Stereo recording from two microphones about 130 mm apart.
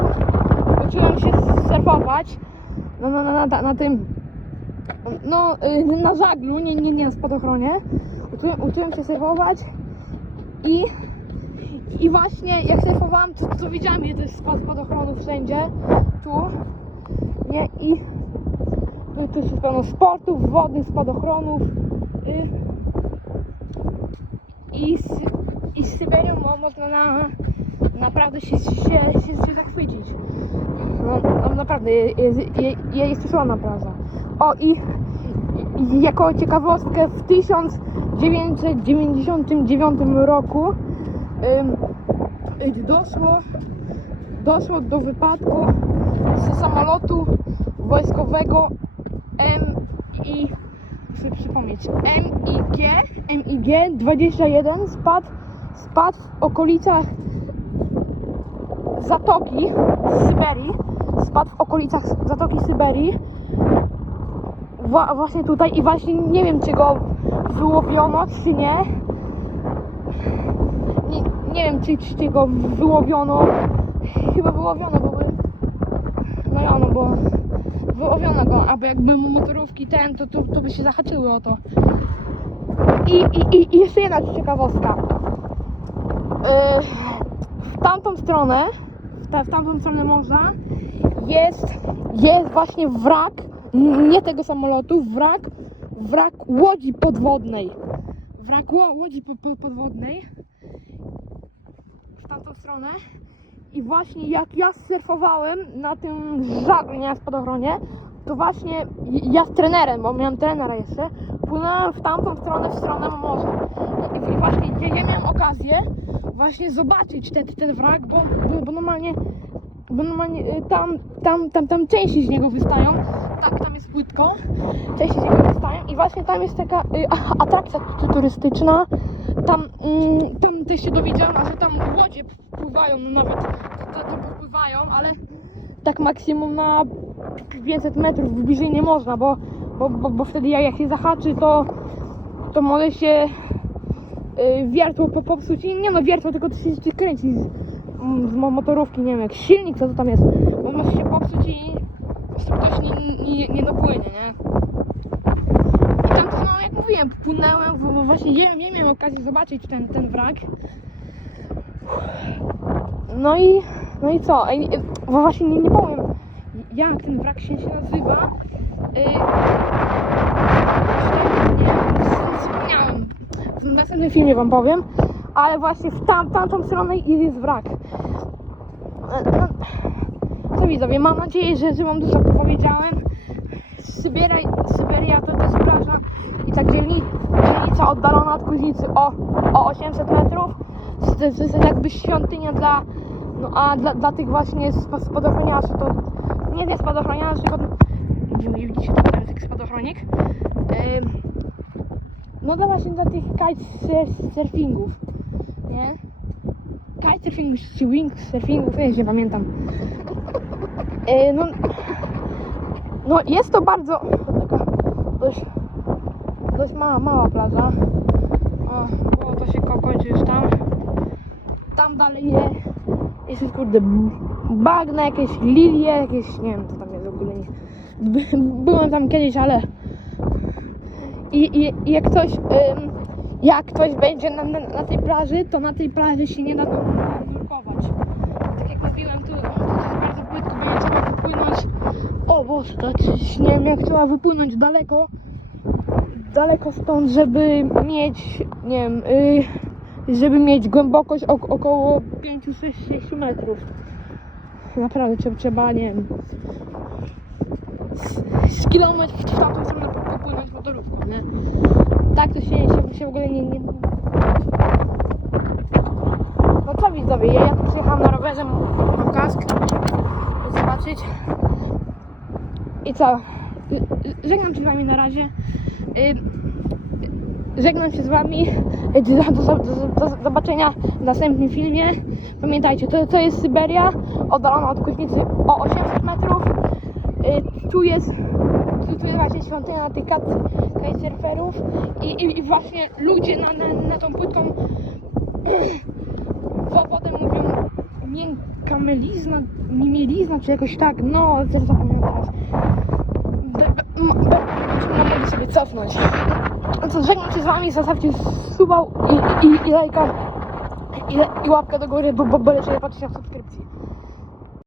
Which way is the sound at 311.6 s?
25° right (ahead or behind).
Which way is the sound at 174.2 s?
15° left (ahead or behind).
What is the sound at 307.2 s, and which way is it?
A woman's voice, 20° left (ahead or behind).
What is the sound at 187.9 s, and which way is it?
Speech, 20° left (ahead or behind).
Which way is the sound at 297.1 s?
10° left (ahead or behind).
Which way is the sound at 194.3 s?
25° right (ahead or behind).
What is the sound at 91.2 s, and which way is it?
Speech, 20° left (ahead or behind).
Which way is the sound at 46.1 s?
30° right (ahead or behind).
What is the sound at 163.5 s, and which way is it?
Speech, 20° left (ahead or behind).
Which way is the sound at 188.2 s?
30° right (ahead or behind).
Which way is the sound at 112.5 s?
30° right (ahead or behind).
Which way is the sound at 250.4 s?
30° right (ahead or behind).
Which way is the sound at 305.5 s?
30° right (ahead or behind).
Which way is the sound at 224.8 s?
20° left (ahead or behind).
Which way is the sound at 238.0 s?
5° right (ahead or behind).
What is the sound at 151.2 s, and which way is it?
Speech, 30° right (ahead or behind).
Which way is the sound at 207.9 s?
30° right (ahead or behind).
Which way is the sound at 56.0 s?
30° right (ahead or behind).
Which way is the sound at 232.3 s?
20° left (ahead or behind).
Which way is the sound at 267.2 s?
15° left (ahead or behind).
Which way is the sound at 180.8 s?
30° right (ahead or behind).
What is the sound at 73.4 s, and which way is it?
Speech, 5° right (ahead or behind).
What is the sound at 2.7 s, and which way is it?
Speech, 30° right (ahead or behind).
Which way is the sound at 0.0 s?
15° left (ahead or behind).